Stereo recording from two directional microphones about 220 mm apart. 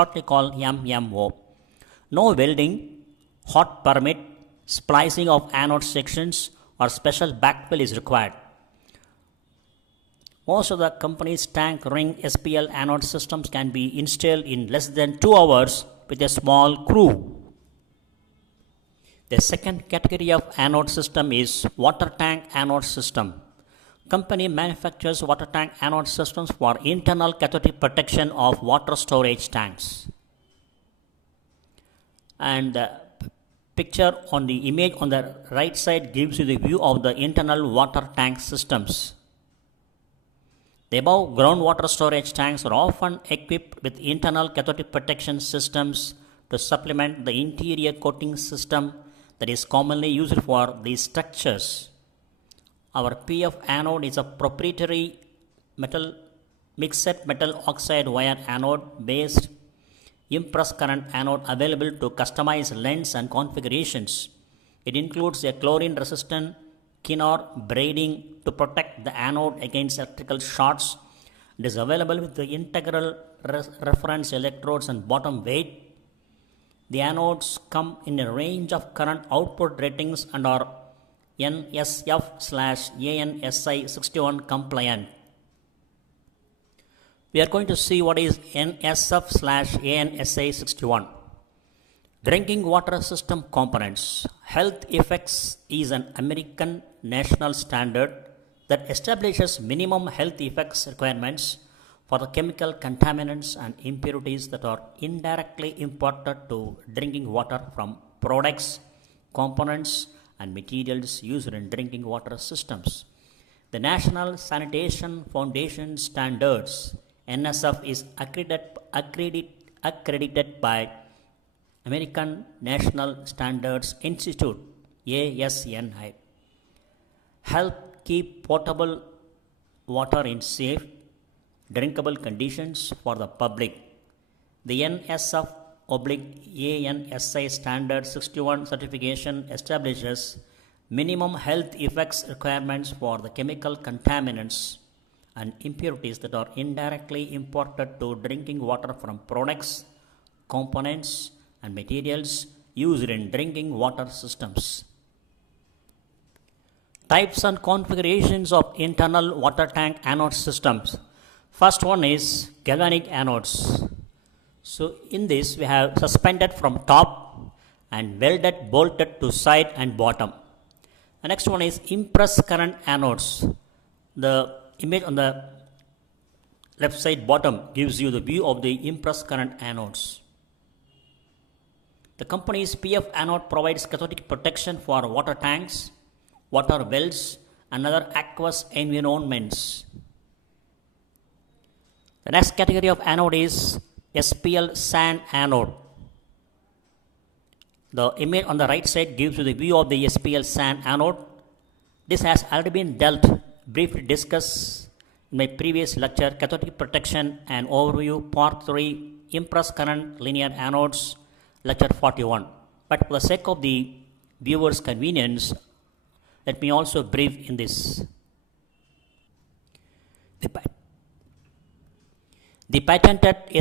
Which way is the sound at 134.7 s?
50° right (ahead or behind).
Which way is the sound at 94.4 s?
50° right (ahead or behind).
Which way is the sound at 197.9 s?
50° right (ahead or behind).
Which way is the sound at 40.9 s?
50° right (ahead or behind).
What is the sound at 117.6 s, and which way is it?
A man's voice, 50° right (ahead or behind).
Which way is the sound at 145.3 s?
50° right (ahead or behind).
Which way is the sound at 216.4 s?
45° right (ahead or behind).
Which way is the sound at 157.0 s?
50° right (ahead or behind).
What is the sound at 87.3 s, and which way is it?
A man's voice, 45° right (ahead or behind).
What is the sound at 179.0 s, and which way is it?
A man's voice, 50° right (ahead or behind).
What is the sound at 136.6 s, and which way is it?
Speech, 50° right (ahead or behind).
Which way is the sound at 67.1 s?
50° right (ahead or behind).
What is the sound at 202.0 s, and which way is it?
Speech, 50° right (ahead or behind).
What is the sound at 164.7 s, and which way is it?
A man's voice, 50° right (ahead or behind).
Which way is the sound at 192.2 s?
50° right (ahead or behind).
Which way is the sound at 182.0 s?
45° right (ahead or behind).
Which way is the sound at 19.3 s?
50° right (ahead or behind).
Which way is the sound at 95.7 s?
50° right (ahead or behind).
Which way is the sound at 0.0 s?
50° right (ahead or behind).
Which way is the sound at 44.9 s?
50° right (ahead or behind).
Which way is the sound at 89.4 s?
50° right (ahead or behind).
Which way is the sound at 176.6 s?
50° right (ahead or behind).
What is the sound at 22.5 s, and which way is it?
A man's voice, 50° right (ahead or behind).